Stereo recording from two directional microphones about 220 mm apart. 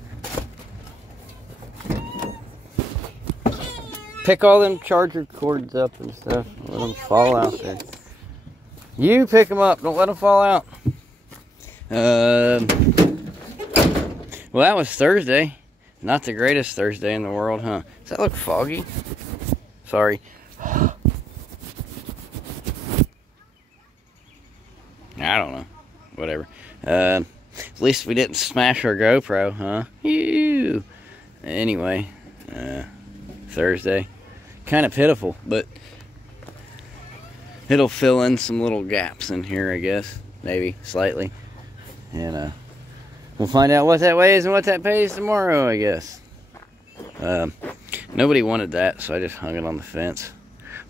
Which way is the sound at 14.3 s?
10° right (ahead or behind).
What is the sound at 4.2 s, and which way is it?
Speech, 10° right (ahead or behind).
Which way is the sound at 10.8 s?
5° right (ahead or behind).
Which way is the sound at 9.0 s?
10° right (ahead or behind).